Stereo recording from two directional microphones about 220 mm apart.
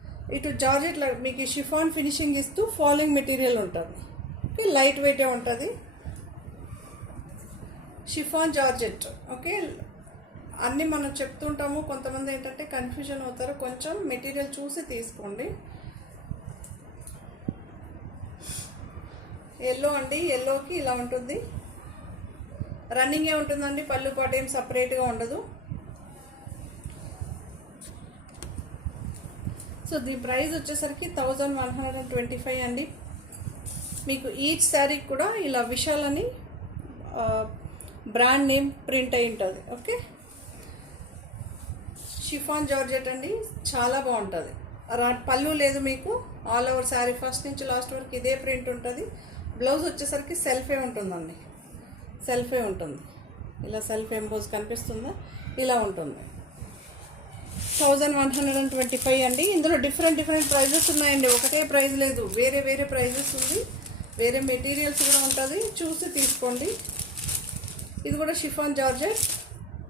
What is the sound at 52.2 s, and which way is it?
Speech, 20° right (ahead or behind).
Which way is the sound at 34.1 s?
20° right (ahead or behind).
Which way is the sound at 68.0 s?
20° right (ahead or behind).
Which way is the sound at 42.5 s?
20° right (ahead or behind).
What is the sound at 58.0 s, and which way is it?
Speech, 25° right (ahead or behind).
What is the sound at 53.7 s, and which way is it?
Speech, 25° right (ahead or behind).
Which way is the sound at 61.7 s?
20° right (ahead or behind).